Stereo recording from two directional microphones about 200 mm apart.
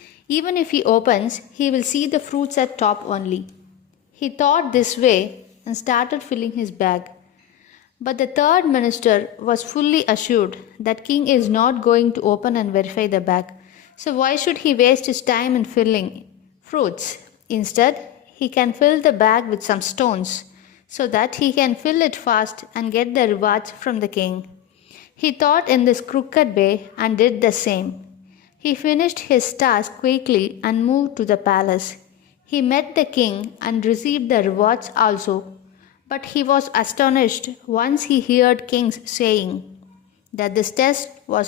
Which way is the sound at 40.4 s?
45° left (ahead or behind).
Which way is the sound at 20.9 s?
40° left (ahead or behind).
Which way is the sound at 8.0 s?
40° left (ahead or behind).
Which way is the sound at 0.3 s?
45° left (ahead or behind).